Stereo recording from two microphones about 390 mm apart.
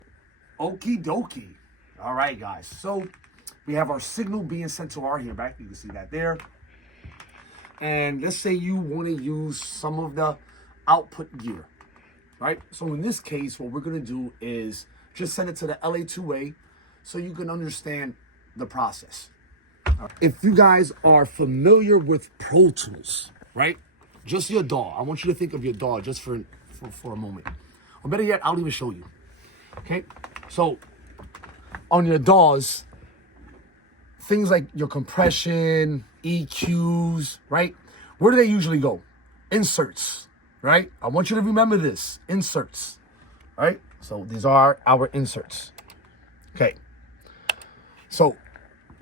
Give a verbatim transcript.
Okie dokie. All right, guys. So we have our signal being sent to our handbag. You can see that there. And let's say you want to use some of the output gear, right? So in this case, what we're going to do is just send it to the L A two A so you can understand the process. If you guys are familiar with Pro Tools, right? Just your D A W. I want you to think of your D A W just for, for, for a moment. Or better yet, I'll even show you. Okay? So on your D A Ws, things like your compression, E Qs, right? Where do they usually go? Inserts, right? I want you to remember this. Inserts, right? So these are our inserts. Okay. So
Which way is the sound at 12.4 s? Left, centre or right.
Centre.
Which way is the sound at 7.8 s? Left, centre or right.
Centre.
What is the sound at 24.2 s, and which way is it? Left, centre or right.
Speech, centre.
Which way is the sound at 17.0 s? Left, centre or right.
Centre.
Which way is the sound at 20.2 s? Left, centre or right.
Right.